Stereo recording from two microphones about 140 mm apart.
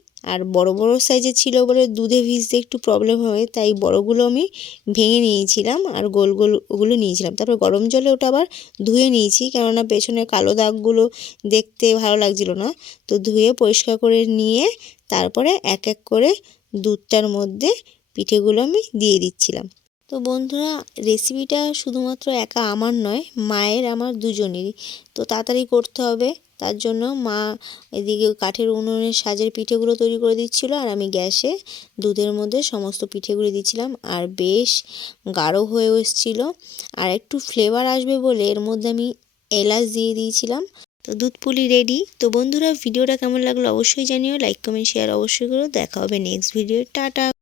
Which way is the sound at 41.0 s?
65° left (ahead or behind).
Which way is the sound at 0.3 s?
40° left (ahead or behind).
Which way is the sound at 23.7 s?
35° left (ahead or behind).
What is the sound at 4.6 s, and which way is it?
A woman's voice, 45° left (ahead or behind).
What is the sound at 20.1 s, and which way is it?
A woman's voice, 30° left (ahead or behind).